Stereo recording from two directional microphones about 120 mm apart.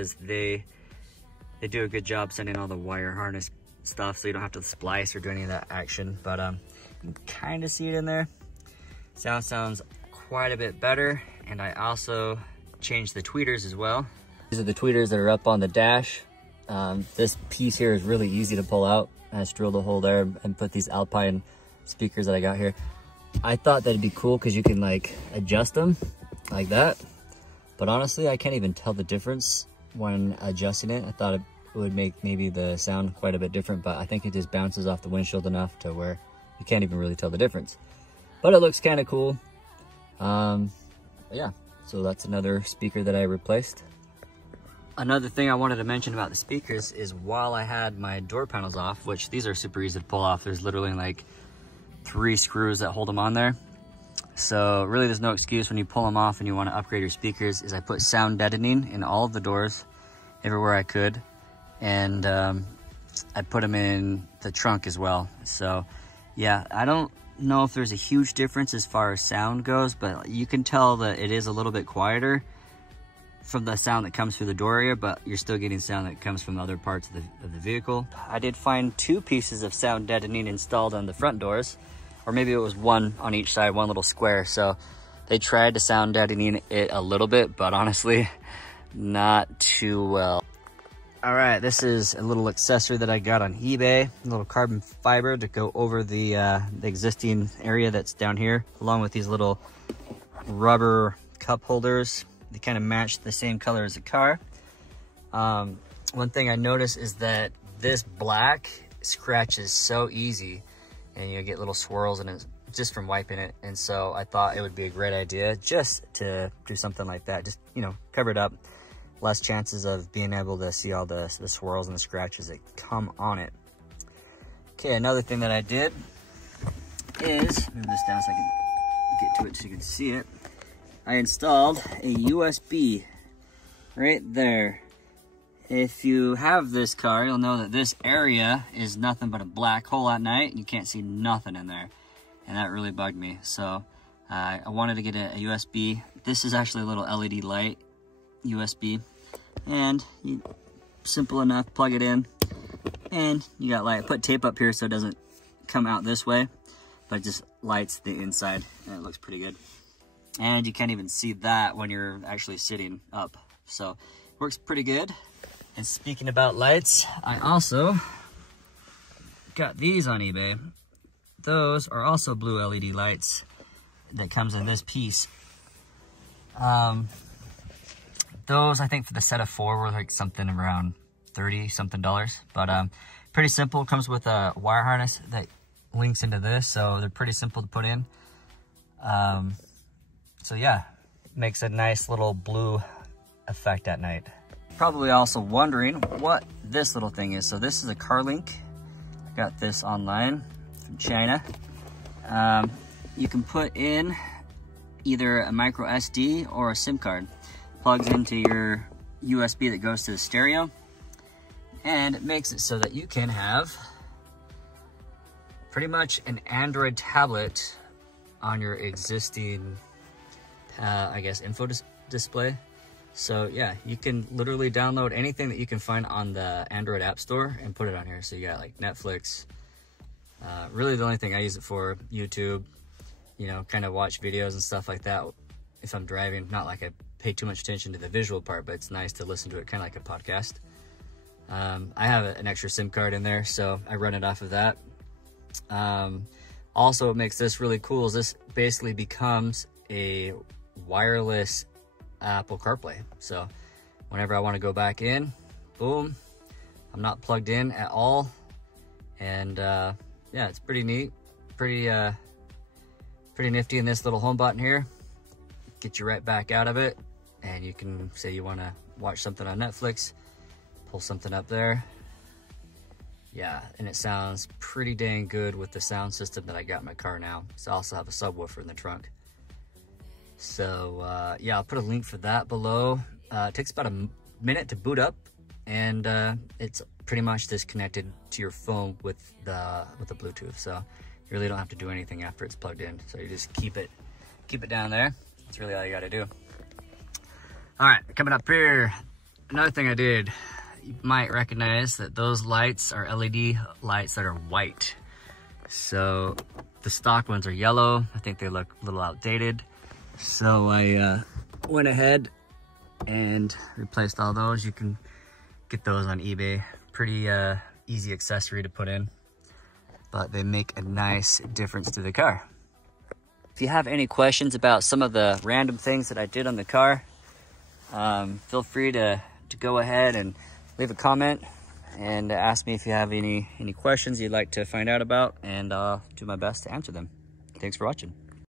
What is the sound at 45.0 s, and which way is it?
Speech, 5° left (ahead or behind).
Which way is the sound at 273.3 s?
25° left (ahead or behind).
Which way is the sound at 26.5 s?
55° right (ahead or behind).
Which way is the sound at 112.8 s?
30° left (ahead or behind).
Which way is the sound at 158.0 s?
25° left (ahead or behind).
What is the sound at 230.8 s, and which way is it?
Speech, 30° left (ahead or behind).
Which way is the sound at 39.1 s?
15° left (ahead or behind).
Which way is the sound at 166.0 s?
65° left (ahead or behind).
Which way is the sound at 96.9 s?
5° left (ahead or behind).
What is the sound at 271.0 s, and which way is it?
Speech, 25° left (ahead or behind).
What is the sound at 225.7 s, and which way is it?
Speech, 25° left (ahead or behind).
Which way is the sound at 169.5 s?
60° left (ahead or behind).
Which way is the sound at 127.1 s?
15° left (ahead or behind).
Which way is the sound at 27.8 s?
25° left (ahead or behind).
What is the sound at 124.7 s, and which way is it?
Speech, 25° left (ahead or behind).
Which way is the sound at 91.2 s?
20° left (ahead or behind).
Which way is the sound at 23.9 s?
25° left (ahead or behind).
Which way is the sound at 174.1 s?
65° left (ahead or behind).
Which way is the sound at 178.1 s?
15° left (ahead or behind).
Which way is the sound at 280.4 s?
25° left (ahead or behind).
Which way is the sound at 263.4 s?
25° left (ahead or behind).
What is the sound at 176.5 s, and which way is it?
Speech, 25° left (ahead or behind).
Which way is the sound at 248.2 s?
25° left (ahead or behind).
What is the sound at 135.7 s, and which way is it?
Speech, 30° left (ahead or behind).